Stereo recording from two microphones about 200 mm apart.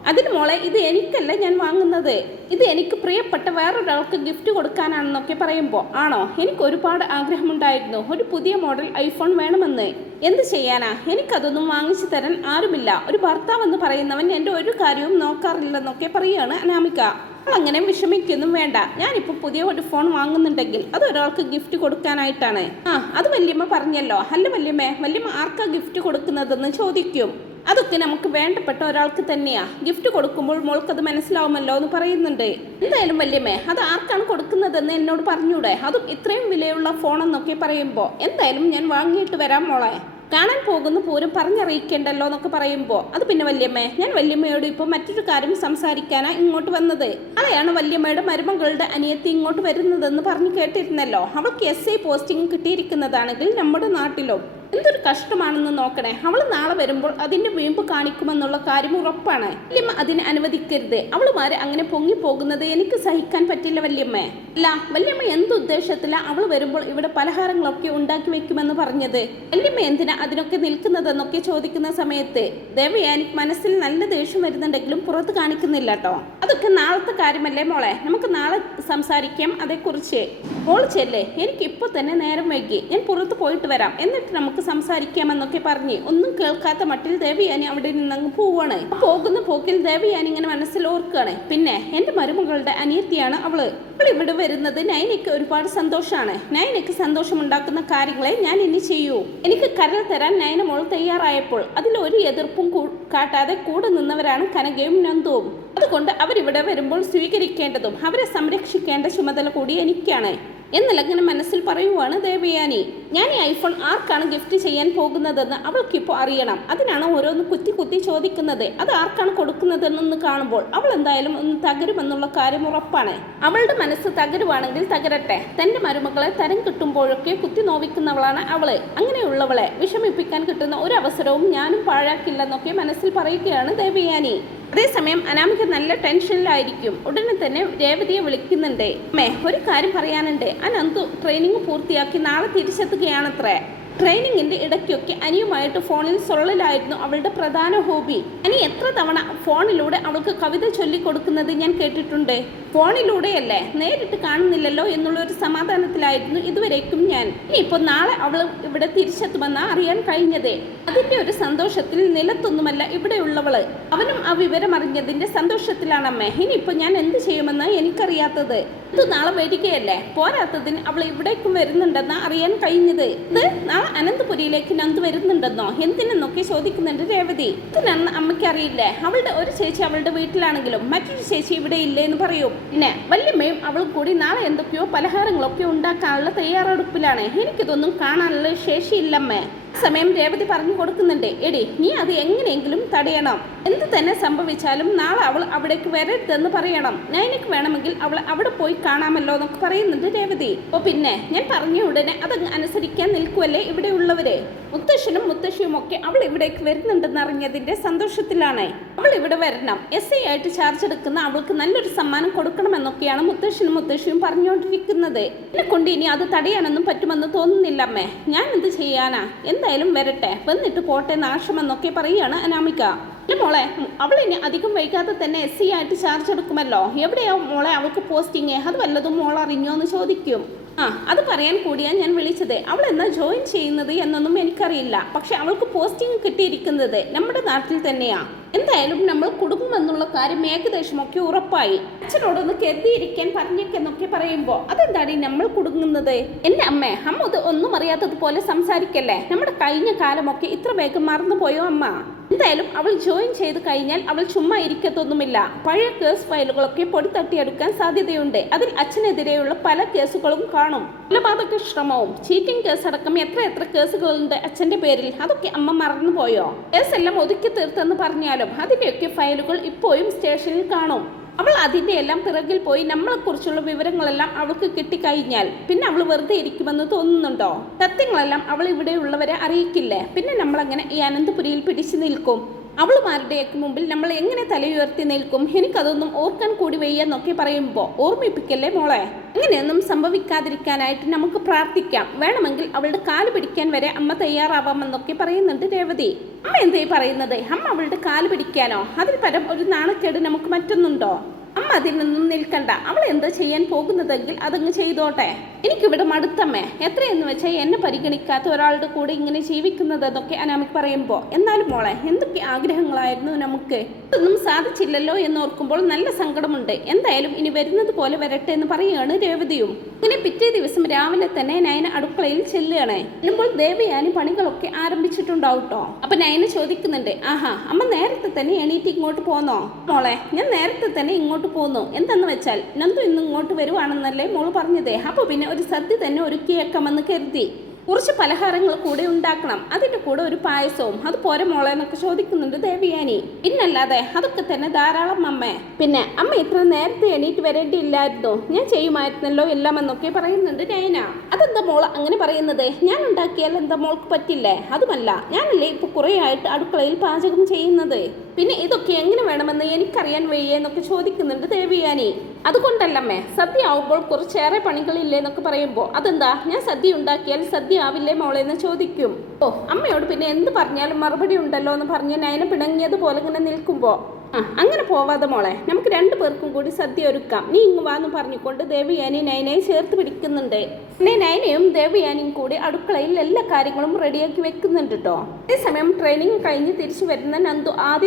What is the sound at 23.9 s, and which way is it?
A woman's voice, 15° left (ahead or behind).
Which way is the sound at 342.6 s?
20° left (ahead or behind).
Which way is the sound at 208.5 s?
10° left (ahead or behind).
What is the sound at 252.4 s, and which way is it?
A woman's voice, 10° left (ahead or behind).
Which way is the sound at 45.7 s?
15° left (ahead or behind).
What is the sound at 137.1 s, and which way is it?
A woman's voice, 10° left (ahead or behind).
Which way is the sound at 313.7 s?
10° left (ahead or behind).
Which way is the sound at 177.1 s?
15° left (ahead or behind).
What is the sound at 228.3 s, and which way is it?
A woman's voice, 15° left (ahead or behind).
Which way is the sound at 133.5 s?
10° left (ahead or behind).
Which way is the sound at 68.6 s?
15° left (ahead or behind).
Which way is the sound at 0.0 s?
15° left (ahead or behind).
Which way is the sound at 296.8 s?
10° left (ahead or behind).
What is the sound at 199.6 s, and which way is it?
A woman's voice, 15° left (ahead or behind).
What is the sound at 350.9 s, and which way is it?
A woman's voice, 20° left (ahead or behind).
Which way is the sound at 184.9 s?
10° left (ahead or behind).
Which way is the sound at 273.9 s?
10° left (ahead or behind).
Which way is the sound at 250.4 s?
10° right (ahead or behind).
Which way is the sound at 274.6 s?
15° left (ahead or behind).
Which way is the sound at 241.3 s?
20° left (ahead or behind).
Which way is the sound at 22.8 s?
15° left (ahead or behind).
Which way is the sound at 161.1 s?
10° left (ahead or behind).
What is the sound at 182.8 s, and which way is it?
A woman's voice, 10° left (ahead or behind).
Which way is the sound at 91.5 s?
15° left (ahead or behind).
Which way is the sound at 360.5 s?
10° left (ahead or behind).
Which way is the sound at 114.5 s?
15° left (ahead or behind).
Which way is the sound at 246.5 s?
10° left (ahead or behind).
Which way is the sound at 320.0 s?
10° left (ahead or behind).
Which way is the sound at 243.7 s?
25° left (ahead or behind).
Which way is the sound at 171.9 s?
10° left (ahead or behind).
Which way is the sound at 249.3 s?
10° left (ahead or behind).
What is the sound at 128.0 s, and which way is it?
A woman's voice, 10° left (ahead or behind).